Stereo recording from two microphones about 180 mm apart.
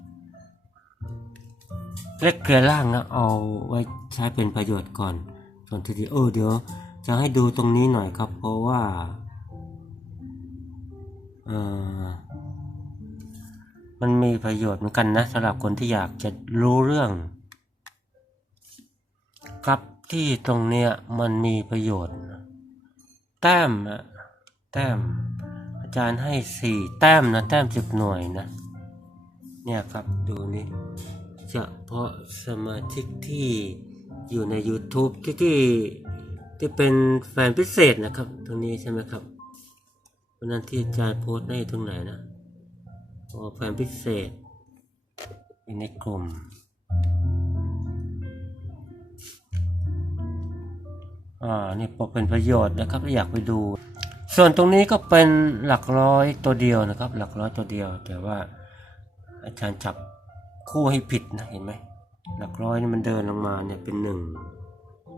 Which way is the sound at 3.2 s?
25° left (ahead or behind).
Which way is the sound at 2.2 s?
5° right (ahead or behind).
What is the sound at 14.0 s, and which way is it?
Speech, 5° right (ahead or behind).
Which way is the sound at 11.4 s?
20° left (ahead or behind).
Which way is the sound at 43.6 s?
Centre (ahead or behind).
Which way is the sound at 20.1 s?
5° right (ahead or behind).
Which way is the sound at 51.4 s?
5° right (ahead or behind).